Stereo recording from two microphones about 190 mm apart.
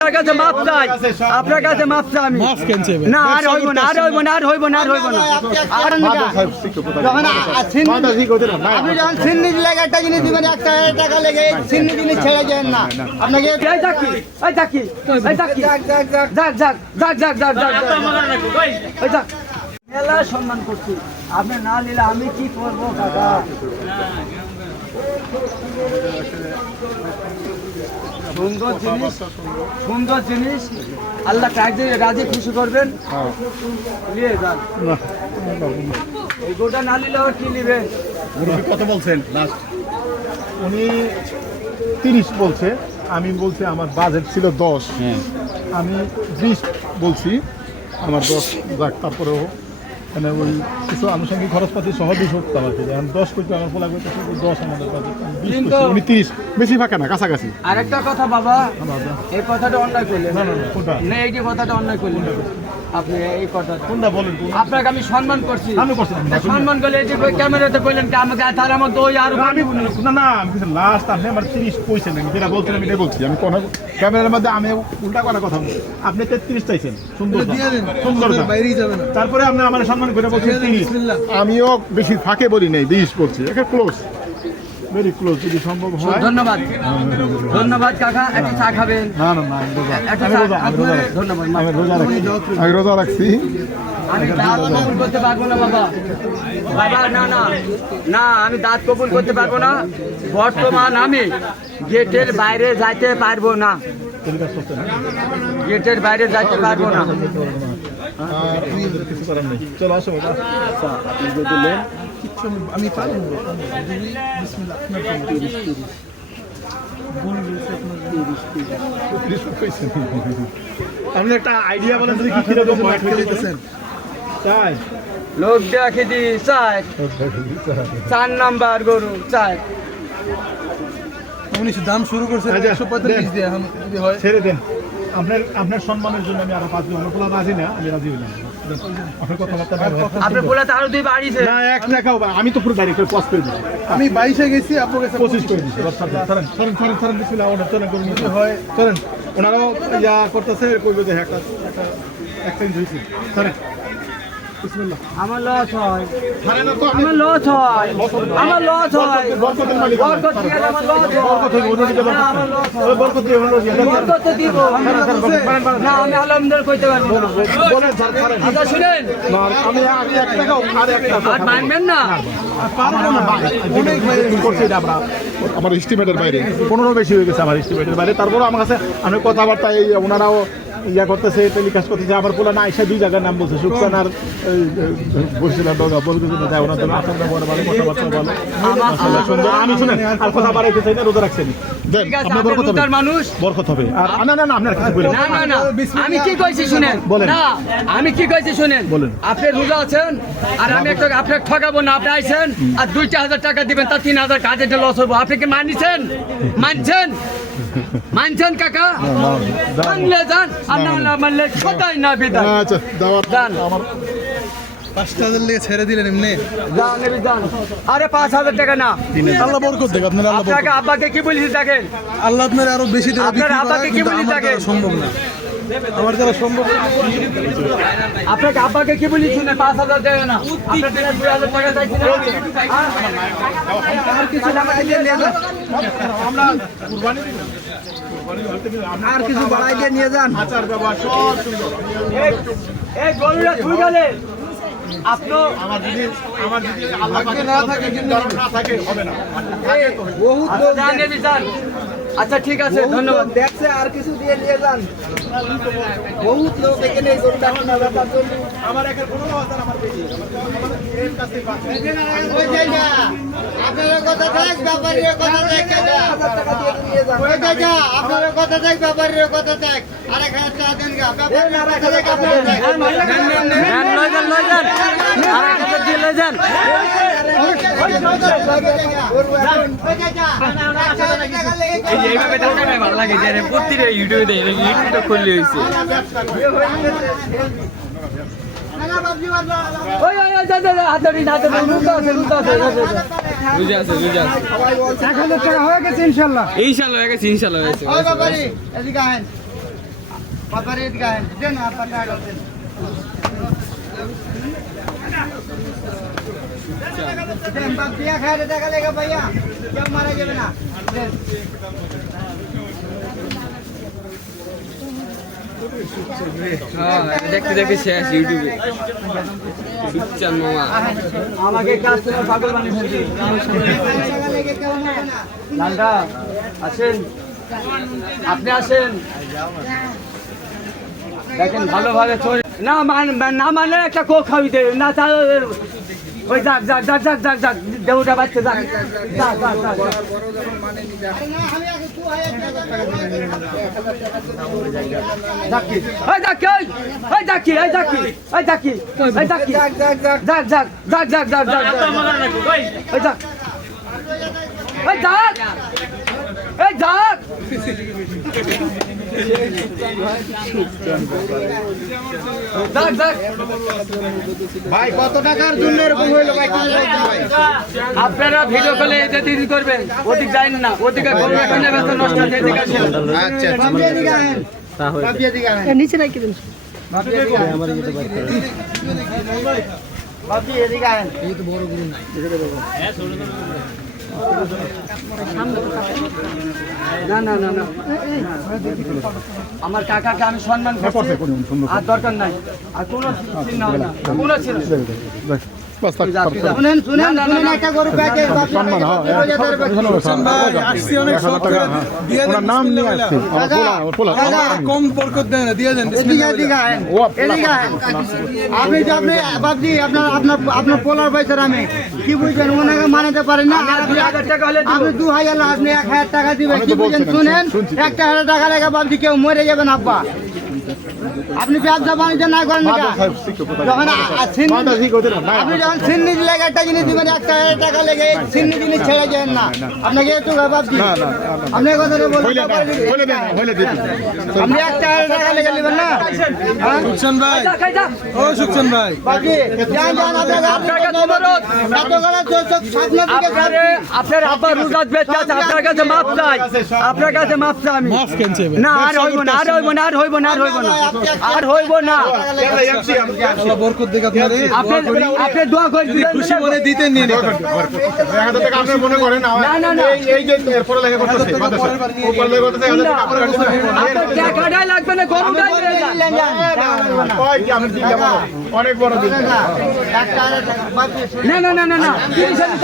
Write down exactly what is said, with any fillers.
আপনার কাছে মাপ চাই, আপনার কাছে মাপ চাই আমি। না আর হইব না, আর হইব না, আর হইব না, আর হইব না। আপনি যখন সিন্নি লেগে একটা জিনিস দিবেন, একটা টাকা লেগে সিন্নি জিনিস ছেড়ে যান না আপনাকে। এই যাকি, এই যাকি, এই যাকি, যাক যাক যাক যাক যাক যাক যাক যাক এই যাক। মেলা সম্মান করছি, আপনি না নিলে আমি কি করবো কাকা? সুন্দর জিনিস, সুন্দর জিনিস, আল্লাহ কাজে রাজি খুশি করবেন, নিয়ে যান। এই গোটা না নিলে আবার কি নেবেন? কত বলছেন লাস্ট? উনি তিরিশ বলছে, আমি বলছি আমার বাজেট ছিল দশ, আমি বিশ বলছি, আমার দশ যাক। তারপরেও মানে ওই কিছু আনুষঙ্গিক খরচপাতি সহ বিশ হতে পারছি, এখন দশ করতে আমার ফোলা করতে দশ আমাদের বাজেট, বিশ করছি, উনি তিরিশ, বেশি ফাঁকা না, কাছাকাছি। আরেকটা কথা বাবা, এই কথাটা অন্যায় করলেন। না না কোনটা না, এই যে কথাটা অন্যায় করলেন আপনি, এই কথা কোনটা বলেন? আপনাকে আমি সম্মান করছি, আমি করছি সম্মান করলে এই যে ক্যামেরাতে কইলেন কি আমাকে তার আমার দই আর আমি না না, আমি কিছু লাস্ট আপনি আমার তিরিশ কইছেন, আমি যেটা বলছেন আমি এটাই বলছি। আমি কোন ক্যামেরার মধ্যে আমি উল্টা করার কথা বলি, আপনি তেত্রিশ চাইছেন, সুন্দর সুন্দর বাইরেই যাবে না, তারপরে আপনি আমার সম্মান করে বলছেন তিরিশ, আমিও বেশি ফাঁকে বলি নাই, বিশ করছি, একটা ক্লোজ, ভেরি ক্লোজ যদি সম্ভব হয়। ধন্যবাদ, ধন্যবাদ কাকা। একটা চা খাবেন? না না না, ধন্যবাদ, আমি রোজা রাখছি, আমি রোজা রাখছি, আমি দাঁত কবুল করতে পারবো না বাবা, বাবা না না না, আমি দাঁত কবুল করতে পারবো না, বর্তমান আমি গেটের বাইরে যাইতে পারবো না, গেটের বাইরে যাইতে পারবো না। কিছু করার নেই, চলো আসো। আপনি যদি নেন আমি পারবো, আপনি একটা আইডিয়া বলেন যদি কি কিরকম দিতেছেন? চাই লোক দেখে দি চাই, চার নাম্বার গরু চাই, উনি দাম শুরু করছে একশো পঁয়তাল্লিশ দিয়ে, এখন যদি হয় ছেড়ে দেন। আপনার আপনার সম্মানের জন্য আমি আরো পাঁচ দিন পোলা রাজি না, আমি রাজি হইলাম। আপনার কথাবার্তা আপনার পোলাতে আরো দুই বাড়িছে না, এক টাকাও আমি তো পুরো ডাইরেক্ট পজ করে দিছি, আমি বাইশে গেছি, আপনার কাছে পঁচিশ করে দিছি। চলেন চলেন চলেন চলেন, বিসমিল্লাহ, অর্ডার চলেন করুন, হয় চলেন। ওনারাও ইয়া করতেছে, কইবে যে একটা একটা এক্সচেঞ্জ হইছে, চলেন বিসমিল্লাহ। আমার লস হয়, আমার লস হয়, আমার লস হয়, বরকতের মালিক, বরকত দিয়ে আমার লস হয়, বরকত হয়, ওটা দিতে পারবো, ওই বরকত দিয়ে ওটা দিয়ে বরকত দিব না, আমি আলহামদুলিল্লাহ কইতে পারবো না। বলেন স্যার, করেন। আচ্ছা শুনেন, আমি আগে এক টাকা আর এক টাকা আর মানবেন না, পারবো না, অনেক বাইরে করছে এটা, আমরা আমার এস্টিমেটের বাইরে পনেরো বেশি হয়ে গেছে, আমার এস্টিমেটের বাইরে। তারপরে আমার কাছে আমি কথাবার্তা এই ওনারাও ইয়া করতেছে, টেলিকাস্ট করতেছে, আবার পোলা না আইসা দুই জায়গার নাম বলছে, সুকসান আর বরিশাল বলতে যায়, ওনার জন্য আসার ব্যবহার ভালো, কথাবার্তা ভালো, সুন্দর। আমি শুনেন আর কথা বাড়াইতে চাই না, রোজা রাখছেন আপনার বরকত হবে, মানুষ বরকত হবে। আর না না না, আপনার কাছে বলেন না না না, আমি কি কইছি শুনেন, বলেন না, আমি কি কইছি শুনেন, বলেন। আপনি রোজা আছেন আর আমি একটা আপনাকে ঠকাবো না, আপনি আইছেন আর দুইটা হাজার টাকা দিবেন, তার তিন হাজার কাজে লস হবো, আপনি কি মানছেন? মানছেন? মানছেন কাকা? মানলে যান, আর না মানলে ছোটাই না বিদায়। আচ্ছা যান, আমার পাঁচ হাজার লেগে ছেড়ে দিলেন এমনি, যান নেবি যান। আরে পাঁচ হাজার টাকা না, আল্লাহ বরকত দেখ। আপনার আপনাকে আব্বাকে কি বলেছি দেখেন, আল্লাহ আপনার আরো বেশি দেবে, আপনার আব্বাকে কি বলেছি দেখেন, সম্ভব না আমার দ্বারা সম্ভব। আপনাকে আব্বাকে কি বলি শুনে পাঁচ হাজার টাকা না, আপনার টাকা দুই হাজার টাকা চাইছি না, আর কিছু টাকা দিয়ে নিয়ে যান, আমরা কুরবানি দিব, আর কিছু বাড়াই দিয়ে নিয়ে যান। আচার ব্যবহার সব সুন্দর, এই গরুরা দুই গেলে আমার যদি আমার যদি আল্লাহ পাকে না থাকে কিন্তু না থাকে হবে না বহুত লোক জানে বিজান আচ্ছা ঠিক আছে ধন্যবাদ দেখছে আর কিছু দিয়ে নিয়ে যান বহুত লোক এখানে এই গরুটা না ব্যাপার জন্য আমার একের কোনো হাজার আমার বেশি আমার এর কাছে পাচ্ছে ওই যাই না আপনার কথা দেখ ব্যাপারীর কথা দেখ হাজার টাকা দিয়ে নিয়ে যান ওই যাই না আপনার কথা দেখ ব্যাপারীর কথা দেখ আর এক হাজার টাকা দেন গা ব্যাপারীর কথা দেখ আপনার দেখ নেন লয় যান লয় যান আর এক হাজার দিয়ে লয় যান এইভাবে টাকা নেই ভালো লাগে যে প্রতিটা ইউটিউবে দেয় ইউটিউবটা খুললে হয়েছে ওই ওই ওই দাদা হাতড়ি না তো রুতা আছে রুতা আছে বুঝে আছে বুঝে আছে এক হাজার টাকা হয়ে গেছে ইনশাআল্লাহ ইনশাআল্লাহ হয়ে গেছে ইনশাআল্লাহ হয়েছে ওই বাবারি এদিকে আহেন বাবারি এদিকে আহেন দেন আপনার টাকা দেন দেন বাপ দিয়া খায় টাকা লেগে ভাইয়া কেউ মারা যাবে না দেন হ্যাঁ দেখতে দেখতে শেষ ইউটিউবে সুচান মামা আমাকে কাস্টমার পাগল বানিয়েছে লালদা আসেন আপনি আসেন দেখেন ভালোভাবে না না মানে একটা কোক খাওয়াইতে না তাহলে ওই যাক যাক যাক যাক যাক যাক দেউটা বাচ্চা যাক যাক যাক যাক এই দেখি এই দেখি এই দেখি এই দেখি এই দেখি যাক যাক যাক যাক যাক যাক যাক যাক এই যাক এই যাক এই যাক ভাই কত টাকার জন্য এরকম হইলো ভাই আপনারা ভিডিও কলে এতে দিন করবেন ওদিক যাইন না ওদিকে গরু এখানে ব্যস্ত নষ্ট হয়ে যায় আচ্ছা বাপিয়া দিকে আহেন বাপিয়া দিকে আহেন নিচে নাই কি দেন বাপিয়া দিকে আমার এটা বার করে বাপিয়া দিকে আহেন এই তো বড় গরু নাই হ্যাঁ ছোট ছোট না না না না আমার কাকাকে আমি সম্মান করছি আর দরকার নাই আর কোনো চিন্তা হবে না কোনো চিন্তা শুনেন শুনেন শুনেন একটা গরু প্যাকে সম্মান হ্যাঁ আসছি অনেক শর্ট করে দিয়ে দেন নাম নিয়ে আসছি পোলা পোলা কম বরকত দেন দিয়ে দেন বিসমিল্লাহ এদিকে আহেন এদিকে আহেন আপনি যে আপনি বাপজি আপনার আপনার আপনার পোলার পয়সা আমি কি বুঝবেন ওনাকে মানাতে পারেন না আর দুই হাজার টাকা হলে আপনি দুই হাজার আপনি এক হাজার টাকা দিবেন কি বুঝেন শুনেন একটা হাজার টাকা লেগে বাপজি কেউ মরে যাবেন আব্বা আপনি ব্যবসা বাণিজ্য না করেন না যখন আপনি যখন সিন্নি লেগে একটা জিনিস দিবেন একটা হাজার টাকা লেগে সিন্নি জিনিস ছেড়ে যান না আপনাকে একটু ভাবছি আপনি কথা বলতে আপনি একটা হাজার টাকা লেগে নেবেন না সুকসান ভাই ও সুকসান ভাই বাকি জান জান আপনাকে অনুরোধ এত করে চোখ সামনে দিকে আপনার আব্বা রুজাত বেচতে আছে আপনার কাছে মাপ চাই আপনার কাছে মাপ চাই আমি না আর হইব না আর হইব না আর হইব না আর হইব না আর হইব না আল্লাহ বরকত দেখ আপনারে আপনি আপনি দোয়া করে দিবেন খুশি মনে দিতেন নিয়ে এক হাজার টাকা আপনি মনে করেন না না এই এই যে পড়া লেখা করতেছে মাদ্রাসা উপর লেখা করতেছে এক হাজার টাকা আপনার টাকাটাই লাগবে না গরুটাই নিয়ে যান কই কি আমি দিলাম অনেক বড় দিন একটা না না না না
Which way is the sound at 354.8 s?
5° right (ahead or behind).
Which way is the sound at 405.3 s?
5° left (ahead or behind).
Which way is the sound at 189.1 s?
10° left (ahead or behind).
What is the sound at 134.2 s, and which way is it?
A man's voice, 55° right (ahead or behind).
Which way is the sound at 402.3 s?
15° right (ahead or behind).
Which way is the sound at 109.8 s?
60° right (ahead or behind).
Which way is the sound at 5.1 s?
35° left (ahead or behind).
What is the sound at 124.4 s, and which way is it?
A man's voice, 55° right (ahead or behind).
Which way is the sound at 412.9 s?
10° left (ahead or behind).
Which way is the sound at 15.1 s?
65° right (ahead or behind).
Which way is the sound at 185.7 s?
20° left (ahead or behind).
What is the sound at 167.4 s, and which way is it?
A man's voice, 50° left (ahead or behind).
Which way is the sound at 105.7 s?
5° left (ahead or behind).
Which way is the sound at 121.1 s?
60° right (ahead or behind).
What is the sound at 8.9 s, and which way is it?
Speech, 10° left (ahead or behind).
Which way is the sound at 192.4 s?
25° left (ahead or behind).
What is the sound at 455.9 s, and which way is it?
A man's voice, centre (ahead or behind).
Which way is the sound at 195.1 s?
5° right (ahead or behind).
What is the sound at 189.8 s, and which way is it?
Speech, 15° left (ahead or behind).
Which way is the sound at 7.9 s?
20° right (ahead or behind).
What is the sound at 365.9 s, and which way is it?
A man's voice, 35° right (ahead or behind).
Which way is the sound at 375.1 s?
45° right (ahead or behind).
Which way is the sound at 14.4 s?
10° right (ahead or behind).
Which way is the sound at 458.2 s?
5° left (ahead or behind).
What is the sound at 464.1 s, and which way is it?
A man's voice, 5° right (ahead or behind).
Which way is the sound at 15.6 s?
50° right (ahead or behind).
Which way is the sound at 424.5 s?
20° right (ahead or behind).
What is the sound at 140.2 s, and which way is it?
A man's voice, centre (ahead or behind).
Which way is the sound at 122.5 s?
45° right (ahead or behind).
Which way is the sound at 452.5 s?
55° right (ahead or behind).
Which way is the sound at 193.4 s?
25° left (ahead or behind).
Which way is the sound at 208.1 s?
5° right (ahead or behind).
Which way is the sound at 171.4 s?
10° left (ahead or behind).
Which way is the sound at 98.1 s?
10° left (ahead or behind).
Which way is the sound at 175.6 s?
40° left (ahead or behind).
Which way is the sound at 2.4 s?
40° right (ahead or behind).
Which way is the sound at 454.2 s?
20° right (ahead or behind).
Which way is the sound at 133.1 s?
55° right (ahead or behind).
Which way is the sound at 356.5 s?
5° right (ahead or behind).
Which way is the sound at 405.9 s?
20° left (ahead or behind).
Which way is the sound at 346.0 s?
5° right (ahead or behind).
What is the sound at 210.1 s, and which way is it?
A man's voice, 5° right (ahead or behind).